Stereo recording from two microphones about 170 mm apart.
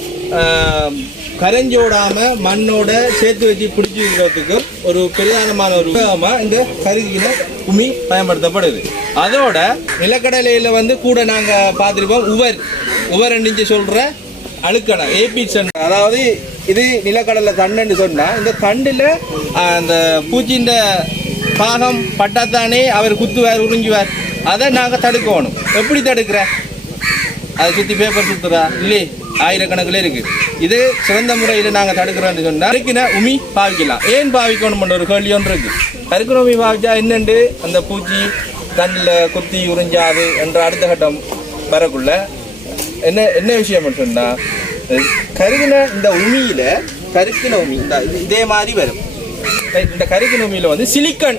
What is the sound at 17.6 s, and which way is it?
Speech, 15° left (ahead or behind).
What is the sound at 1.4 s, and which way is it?
Speech, 35° right (ahead or behind).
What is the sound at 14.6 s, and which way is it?
A man's voice, 45° left (ahead or behind).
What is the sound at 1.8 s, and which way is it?
Speech, 50° right (ahead or behind).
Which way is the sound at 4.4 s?
40° right (ahead or behind).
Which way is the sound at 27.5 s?
Centre (ahead or behind).